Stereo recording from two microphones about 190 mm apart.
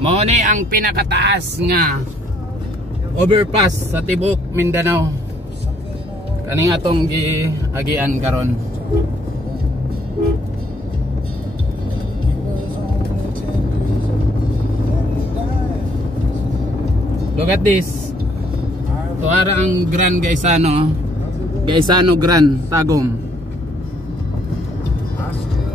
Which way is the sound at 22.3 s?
20° right (ahead or behind).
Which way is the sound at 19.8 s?
40° right (ahead or behind).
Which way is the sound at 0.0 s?
30° right (ahead or behind).